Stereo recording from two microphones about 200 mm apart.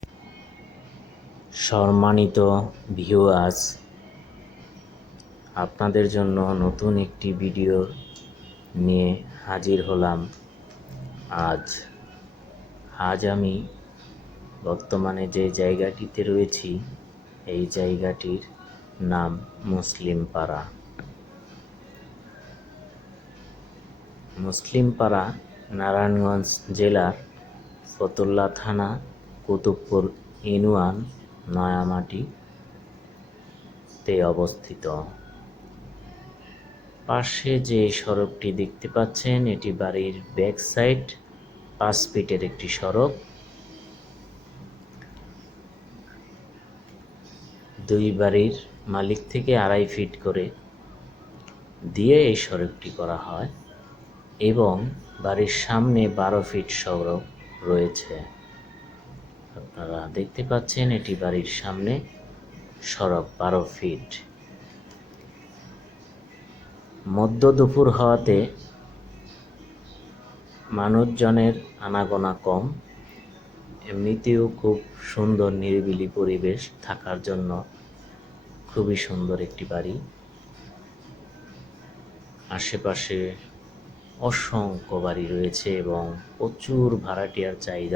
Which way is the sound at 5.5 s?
15° left (ahead or behind).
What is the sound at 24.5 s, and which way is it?
Speech, 10° left (ahead or behind).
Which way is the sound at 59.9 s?
5° left (ahead or behind).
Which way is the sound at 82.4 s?
5° left (ahead or behind).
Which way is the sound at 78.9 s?
Centre (ahead or behind).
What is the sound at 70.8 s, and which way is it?
Speech, 5° left (ahead or behind).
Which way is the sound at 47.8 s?
Centre (ahead or behind).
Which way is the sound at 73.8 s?
Centre (ahead or behind).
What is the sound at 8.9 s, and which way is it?
Speech, 15° left (ahead or behind).